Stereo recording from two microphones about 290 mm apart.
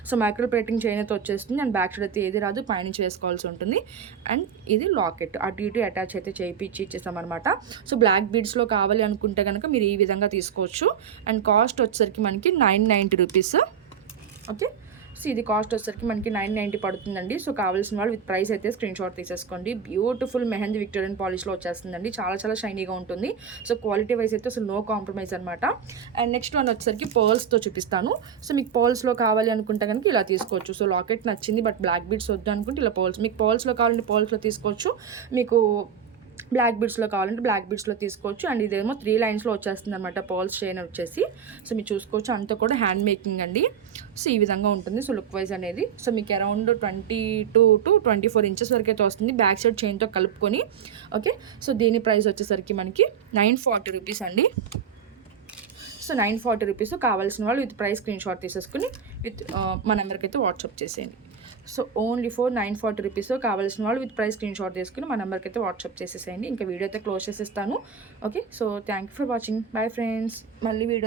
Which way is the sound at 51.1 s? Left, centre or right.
Centre.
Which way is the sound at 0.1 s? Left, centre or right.
Centre.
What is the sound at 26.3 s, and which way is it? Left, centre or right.
Speech, right.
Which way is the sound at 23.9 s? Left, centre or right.
Centre.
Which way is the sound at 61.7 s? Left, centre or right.
Centre.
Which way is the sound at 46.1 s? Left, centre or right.
Centre.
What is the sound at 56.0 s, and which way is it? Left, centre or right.
Speech, centre.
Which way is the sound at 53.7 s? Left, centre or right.
Right.